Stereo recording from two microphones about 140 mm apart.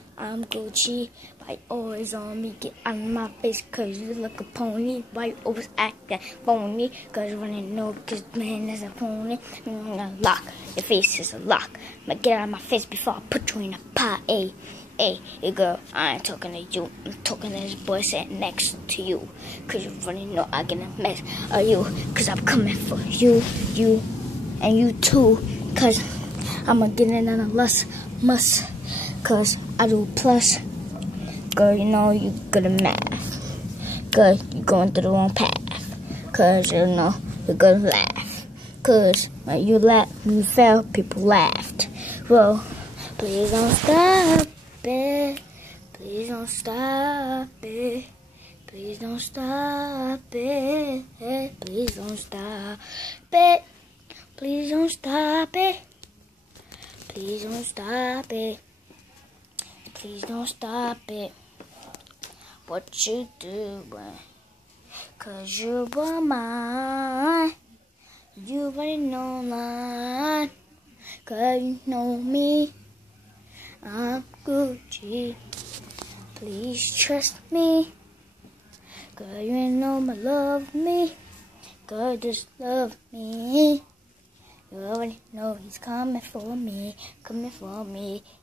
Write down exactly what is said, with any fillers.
I'm Gucci, white always on me, get out of my face cause you look a pony. White always act that phony, cause when I know cause man is a pony. I'm gonna lock, your face is a lock. I'ma get out of my face before I put you in a pot, ayy. Hey, hey girl, I ain't talking to you. I'm talking to this boy sitting next to you. Cause you really know I get a mess of you. Cause I'm coming for you, you, and you too. Cause I'ma get in on a lust, must. Cause I do plus. Girl, you know you good at math. Cause you going through the wrong path. Cause you know you're gonna laugh. Cause when you laugh, when you fell, people laughed. Well, please don't stop it. Please don't stop it. Please don't stop it. Please don't stop it. Please don't stop it. Please don't stop it. Please don't stop it. What you doing? Cause you were mine. You already know mine. Cause you know me. I'm Gucci. Please trust me. Cause you know my love me. Cause just love me. You already know he's coming for me. Coming for me.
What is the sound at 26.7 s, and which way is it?
A woman's voice, 20° right (ahead or behind).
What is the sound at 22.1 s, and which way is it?
Speech, 10° right (ahead or behind).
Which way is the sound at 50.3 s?
10° right (ahead or behind).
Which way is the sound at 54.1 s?
10° right (ahead or behind).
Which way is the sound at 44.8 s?
15° right (ahead or behind).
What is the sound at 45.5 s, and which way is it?
Female singing, 15° right (ahead or behind).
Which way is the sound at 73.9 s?
20° right (ahead or behind).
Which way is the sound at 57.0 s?
10° right (ahead or behind).